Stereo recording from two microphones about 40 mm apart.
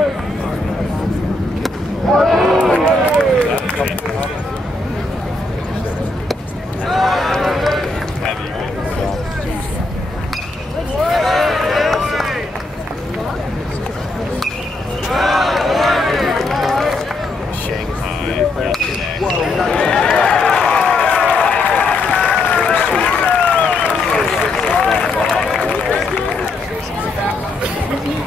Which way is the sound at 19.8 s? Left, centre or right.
Centre.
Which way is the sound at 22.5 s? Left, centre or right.
Left.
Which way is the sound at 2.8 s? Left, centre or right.
Left.